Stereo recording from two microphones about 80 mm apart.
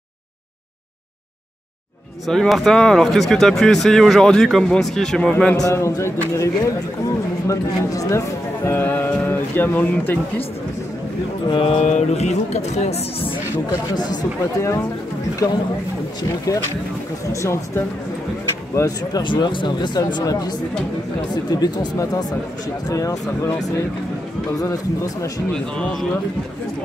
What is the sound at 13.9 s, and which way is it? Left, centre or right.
Speech, left.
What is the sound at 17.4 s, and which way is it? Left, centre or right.
Speech, left.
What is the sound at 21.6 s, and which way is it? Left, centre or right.
Speech, left.